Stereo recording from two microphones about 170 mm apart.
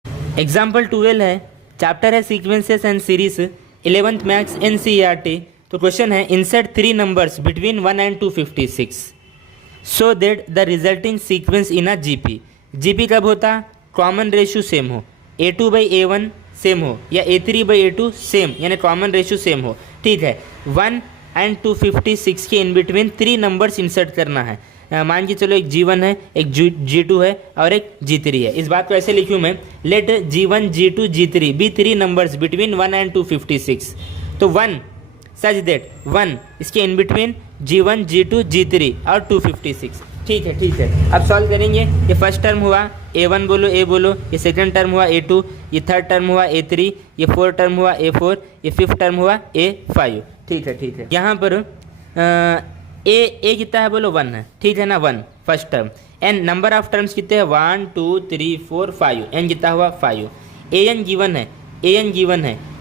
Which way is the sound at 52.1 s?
80° right.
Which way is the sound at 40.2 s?
30° right (ahead or behind).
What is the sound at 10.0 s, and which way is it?
A man's voice, 65° right (ahead or behind).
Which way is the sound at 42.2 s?
65° right (ahead or behind).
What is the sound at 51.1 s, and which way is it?
A man's voice, 80° right.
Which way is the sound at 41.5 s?
30° right (ahead or behind).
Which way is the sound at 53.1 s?
80° right.